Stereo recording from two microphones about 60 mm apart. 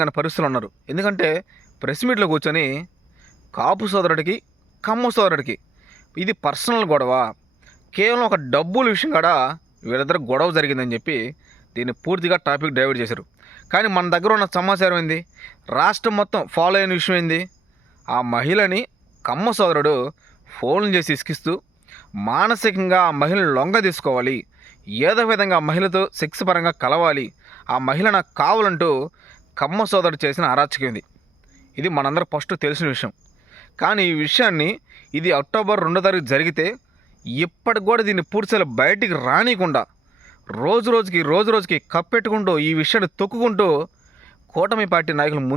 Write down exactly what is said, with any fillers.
కానీ పరిస్థితులు ఉన్నారు. ఎందుకంటే ప్రెస్ మీట్లో కూర్చొని కాపు సోదరుడికి కమ్మ సోదరుడికి ఇది పర్సనల్ గొడవ, కేవలం ఒక డబ్బుల విషయం కూడా వీళ్ళిద్దరు గొడవ జరిగిందని చెప్పి దీన్ని పూర్తిగా టాపిక్ డైవర్ట్ చేశారు. కానీ మన దగ్గర ఉన్న సమాచారం ఏంది, రాష్ట్రం మొత్తం ఫాలో అయిన విషయం ఏంది, ఆ మహిళని కమ్మ సోదరుడు ఫోన్లు చేసి ఇసుకిస్తూ మానసికంగా ఆ మహిళను లొంగ తీసుకోవాలి, ఏదో విధంగా ఆ మహిళతో సెక్స్ పరంగా కలవాలి, ఆ మహిళ నాకు కావాలంటూ కమ్మ సోదరుడు చేసిన అరాచకమైంది. ఇది మనందరూ ఫస్ట్ తెలిసిన విషయం. కానీ ఈ విషయాన్ని ఇది అక్టోబర్ రెండో తారీఖు జరిగితే ఇప్పటికి కూడా దీన్ని పూర్తిగా బయటికి రానియకుండా రోజు రోజుకి రోజు రోజుకి కప్పెట్టుకుంటూ ఈ విషయాన్ని తొక్కుకుంటూ కూటమి పార్టీ నాయకులు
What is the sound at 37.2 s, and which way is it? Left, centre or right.
Speech, left.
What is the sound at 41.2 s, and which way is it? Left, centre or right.
Speech, left.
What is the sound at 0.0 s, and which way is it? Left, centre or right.
A man's voice, left.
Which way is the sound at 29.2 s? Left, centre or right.
Left.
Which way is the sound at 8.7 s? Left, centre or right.
Left.